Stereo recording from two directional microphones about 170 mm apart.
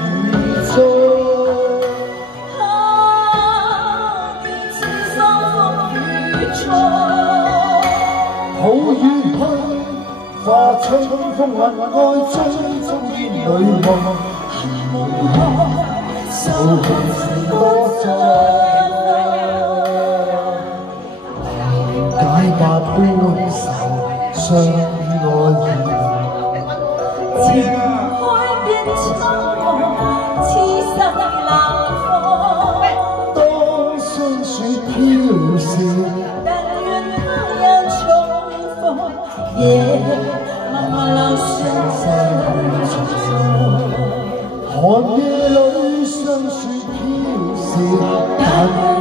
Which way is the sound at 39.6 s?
30° right (ahead or behind).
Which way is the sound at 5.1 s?
30° right (ahead or behind).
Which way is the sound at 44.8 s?
30° right (ahead or behind).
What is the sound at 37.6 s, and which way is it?
Music, 30° right (ahead or behind).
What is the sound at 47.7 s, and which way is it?
Speech, 30° right (ahead or behind).